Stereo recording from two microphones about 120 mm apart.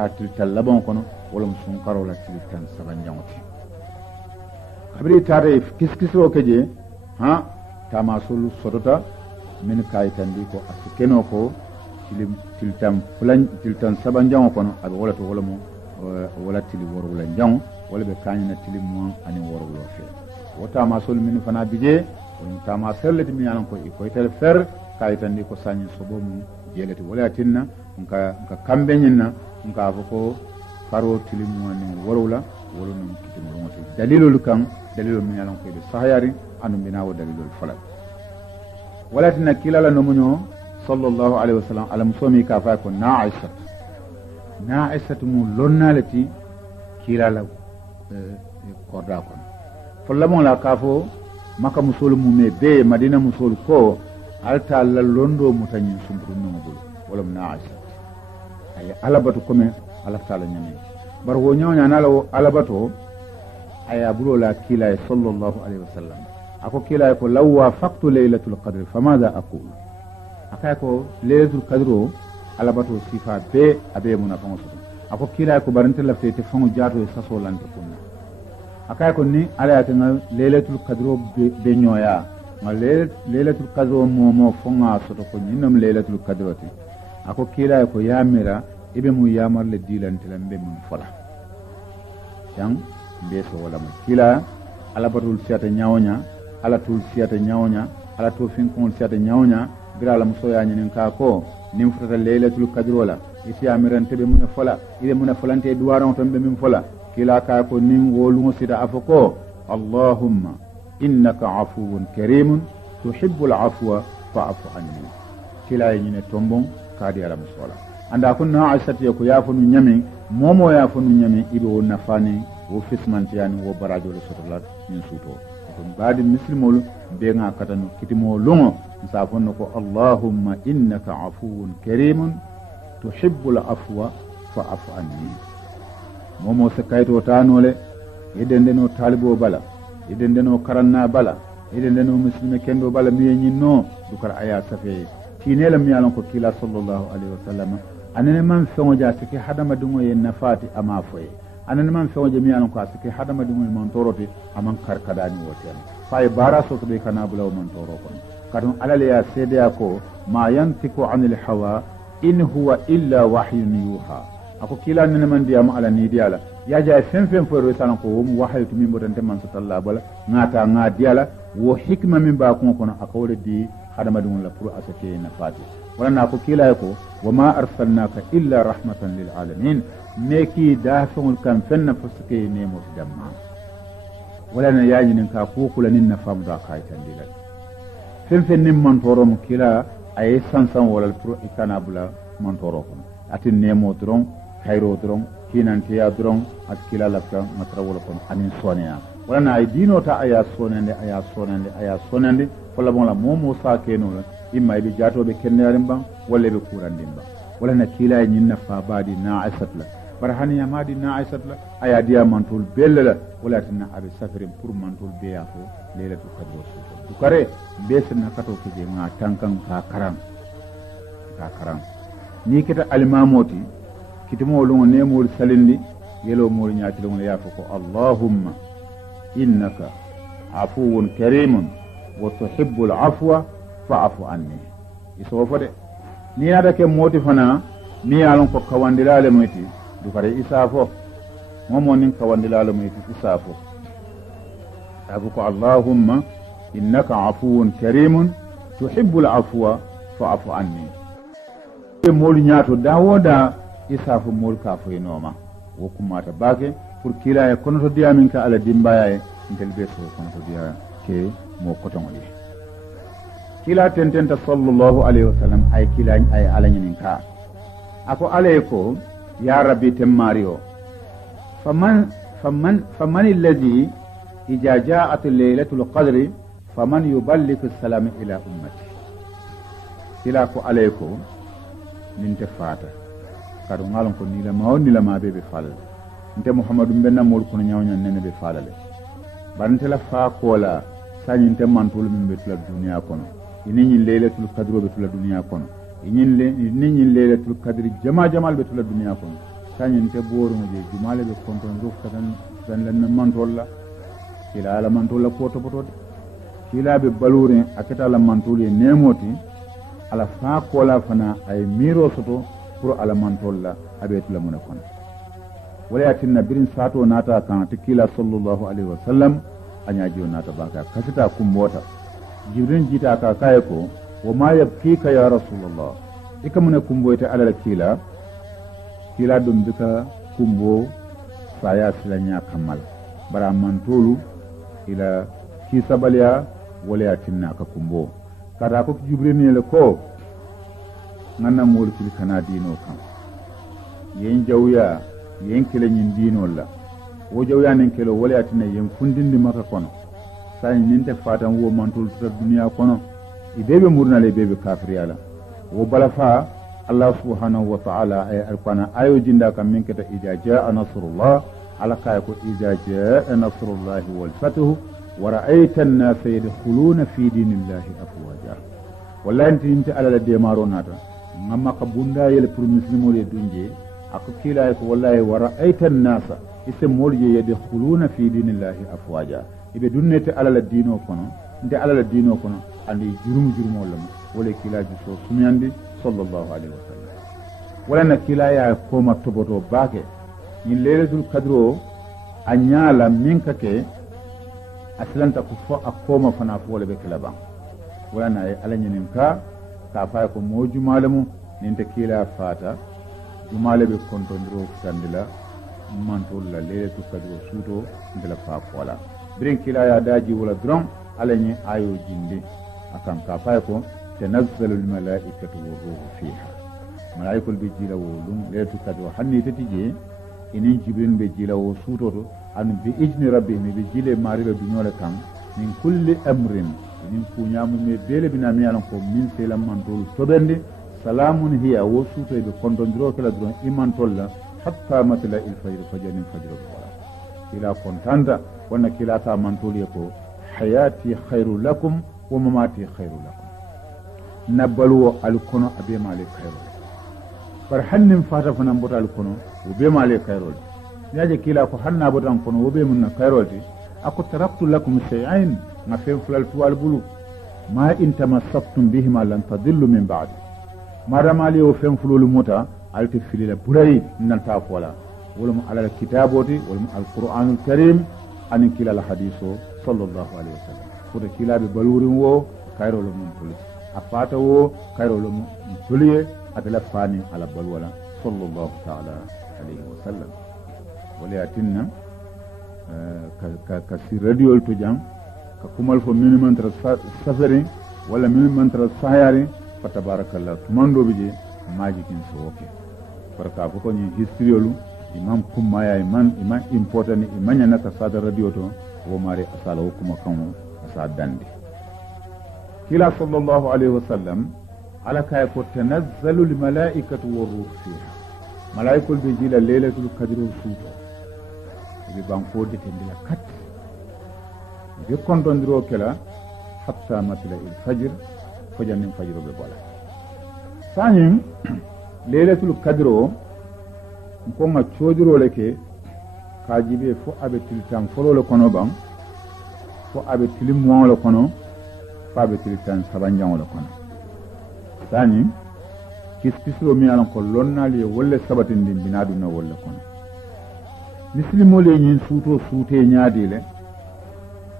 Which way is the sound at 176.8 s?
25° left (ahead or behind).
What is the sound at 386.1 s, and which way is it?
A man's voice, 30° left (ahead or behind).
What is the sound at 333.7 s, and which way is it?
A man's voice, 25° left (ahead or behind).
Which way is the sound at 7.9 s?
Centre (ahead or behind).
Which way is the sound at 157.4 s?
25° left (ahead or behind).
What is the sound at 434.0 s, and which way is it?
A man's voice, centre (ahead or behind).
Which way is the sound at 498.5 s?
30° left (ahead or behind).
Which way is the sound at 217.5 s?
30° left (ahead or behind).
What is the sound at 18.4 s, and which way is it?
A man's voice, 25° left (ahead or behind).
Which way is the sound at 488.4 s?
Centre (ahead or behind).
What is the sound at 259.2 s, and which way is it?
Speech, 30° left (ahead or behind).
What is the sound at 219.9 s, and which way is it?
A man's voice, centre (ahead or behind).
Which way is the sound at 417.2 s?
Centre (ahead or behind).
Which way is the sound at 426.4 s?
25° left (ahead or behind).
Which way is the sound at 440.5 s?
Centre (ahead or behind).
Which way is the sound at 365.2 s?
Centre (ahead or behind).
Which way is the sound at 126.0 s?
Centre (ahead or behind).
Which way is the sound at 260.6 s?
25° left (ahead or behind).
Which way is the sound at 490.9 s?
25° left (ahead or behind).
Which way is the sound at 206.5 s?
25° left (ahead or behind).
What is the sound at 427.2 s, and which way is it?
A man's voice, 25° left (ahead or behind).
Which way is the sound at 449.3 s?
25° left (ahead or behind).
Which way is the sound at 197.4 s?
30° left (ahead or behind).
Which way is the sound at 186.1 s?
Centre (ahead or behind).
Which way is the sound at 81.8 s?
Centre (ahead or behind).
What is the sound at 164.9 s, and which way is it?
A man's voice, centre (ahead or behind).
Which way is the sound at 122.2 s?
25° left (ahead or behind).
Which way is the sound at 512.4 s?
25° left (ahead or behind).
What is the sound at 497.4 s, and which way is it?
A man's voice, centre (ahead or behind).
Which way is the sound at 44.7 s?
Centre (ahead or behind).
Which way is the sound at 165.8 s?
Centre (ahead or behind).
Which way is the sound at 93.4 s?
25° left (ahead or behind).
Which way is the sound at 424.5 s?
30° left (ahead or behind).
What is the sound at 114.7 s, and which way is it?
Speech, 25° left (ahead or behind).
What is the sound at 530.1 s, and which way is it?
A man's voice, 30° left (ahead or behind).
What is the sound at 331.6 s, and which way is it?
A man's voice, centre (ahead or behind).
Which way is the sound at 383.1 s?
25° left (ahead or behind).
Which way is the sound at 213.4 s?
Centre (ahead or behind).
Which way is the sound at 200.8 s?
25° left (ahead or behind).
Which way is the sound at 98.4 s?
Centre (ahead or behind).